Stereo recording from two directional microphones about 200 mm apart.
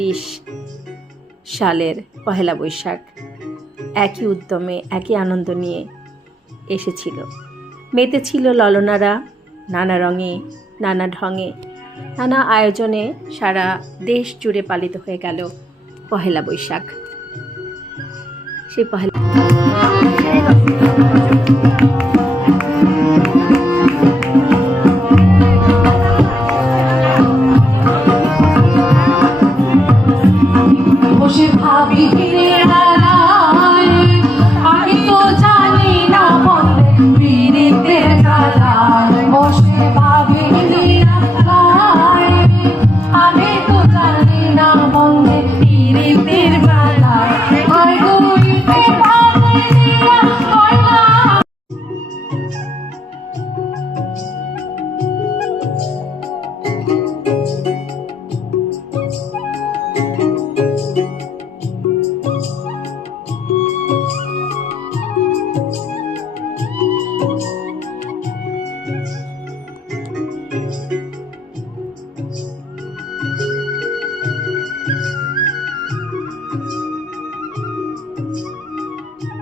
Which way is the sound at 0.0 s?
Centre (ahead or behind).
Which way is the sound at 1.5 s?
Centre (ahead or behind).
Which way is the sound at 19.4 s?
15° right (ahead or behind).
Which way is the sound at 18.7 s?
5° right (ahead or behind).